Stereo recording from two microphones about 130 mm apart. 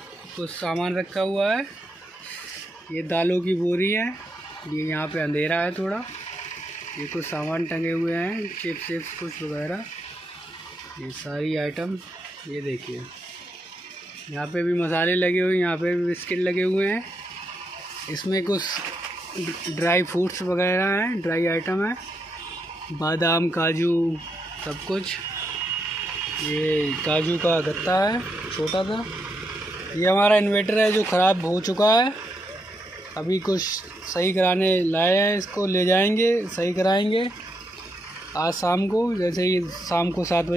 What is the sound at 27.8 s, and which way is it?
Speech, 30° left (ahead or behind).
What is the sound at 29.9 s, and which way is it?
Speech, 15° left (ahead or behind).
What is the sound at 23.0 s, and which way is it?
Speech, 25° left (ahead or behind).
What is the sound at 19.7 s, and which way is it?
Speech, 20° left (ahead or behind).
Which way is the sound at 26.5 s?
10° left (ahead or behind).